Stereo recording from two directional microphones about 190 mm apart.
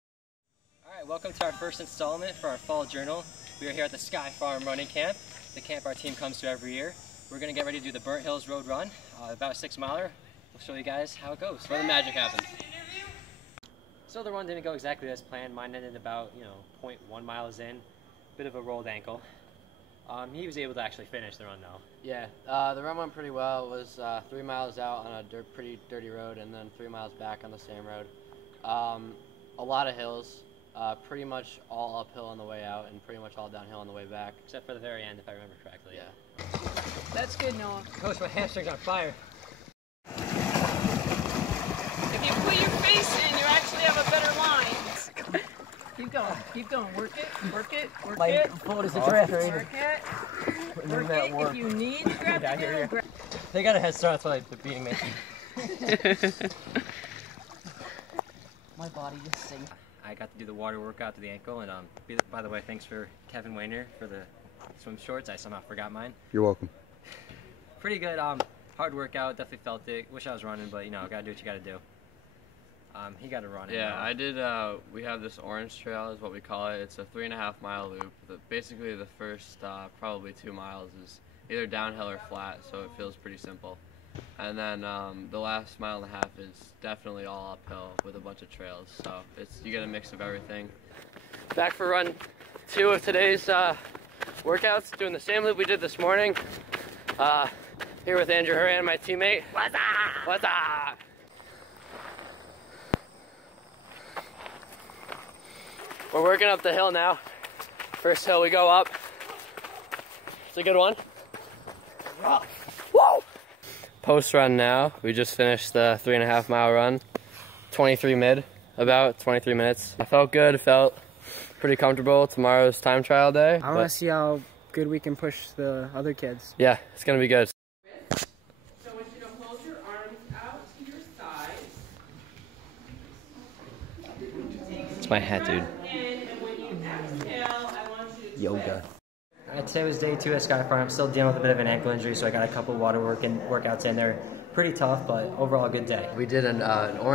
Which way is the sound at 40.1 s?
15° left (ahead or behind).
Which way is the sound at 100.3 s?
10° left (ahead or behind).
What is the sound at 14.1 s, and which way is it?
Speech, 5° left (ahead or behind).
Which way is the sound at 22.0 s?
10° left (ahead or behind).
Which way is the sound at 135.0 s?
Centre (ahead or behind).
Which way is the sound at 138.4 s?
15° left (ahead or behind).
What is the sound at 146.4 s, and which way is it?
Speech, 15° left (ahead or behind).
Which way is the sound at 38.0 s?
5° right (ahead or behind).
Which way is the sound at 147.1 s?
Centre (ahead or behind).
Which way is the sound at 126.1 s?
15° right (ahead or behind).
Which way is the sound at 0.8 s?
5° right (ahead or behind).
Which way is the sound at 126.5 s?
10° left (ahead or behind).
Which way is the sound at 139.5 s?
10° right (ahead or behind).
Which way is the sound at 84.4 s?
5° right (ahead or behind).